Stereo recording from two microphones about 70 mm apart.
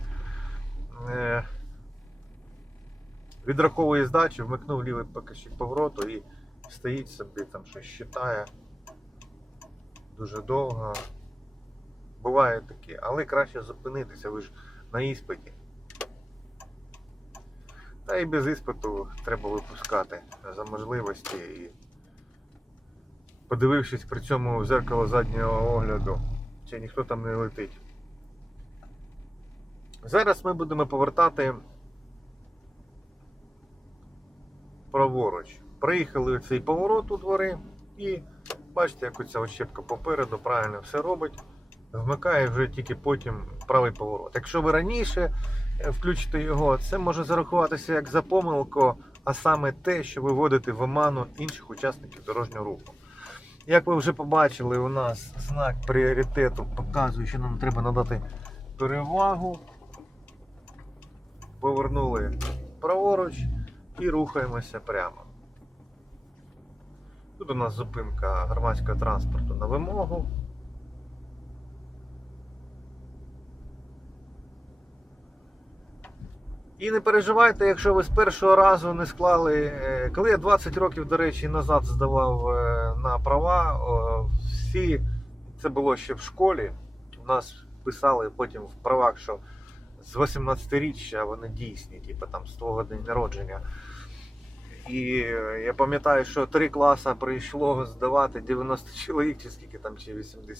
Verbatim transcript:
від рокової здачі вмикнув лівий показчик повороту і стоїть собі там щось считає дуже довго. Буває таке, але краще зупинитися, ви ж на іспиті. Та і без іспиту треба випускати за можливості. І подивившись при цьому в зеркало заднього огляду, чи ніхто там не летить. Зараз ми будемо повертати праворуч. Приїхали в цей поворот у двори і бачите, як оця ощепка попереду правильно все робить. Вмикає вже тільки потім правий поворот. Якщо ви раніше включите його, це може зарахуватися як за помилку, а саме те, що ви вводите в оману інших учасників дорожнього руху. Як ви вже побачили, у нас знак пріоритету показує, що нам треба надати перевагу. Повернули праворуч і рухаємося прямо. Тут у нас зупинка громадського транспорту на вимогу. І не переживайте, якщо ви з першого разу не склали. Коли я двадцять років, до речі, назад здавав на права, всі, це було ще в школі, у нас писали потім в правах, що з вісімнадцятиріччя вони дійсні, типу там з твого день народження. І я пам'ятаю, що три класи прийшло здавати дев'яносто чоловік, чи скільки там, чи вісімдесят.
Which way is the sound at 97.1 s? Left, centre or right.
Centre.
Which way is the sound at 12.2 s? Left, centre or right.
Centre.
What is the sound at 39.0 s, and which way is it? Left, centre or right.
Speech, centre.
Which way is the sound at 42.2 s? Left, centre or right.
Centre.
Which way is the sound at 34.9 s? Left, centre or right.
Centre.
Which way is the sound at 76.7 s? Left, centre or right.
Centre.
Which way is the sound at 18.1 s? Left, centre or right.
Centre.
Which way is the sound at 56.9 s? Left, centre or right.
Centre.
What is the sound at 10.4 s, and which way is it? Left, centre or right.
Speech, centre.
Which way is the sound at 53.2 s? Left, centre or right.
Centre.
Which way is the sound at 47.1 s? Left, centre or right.
Centre.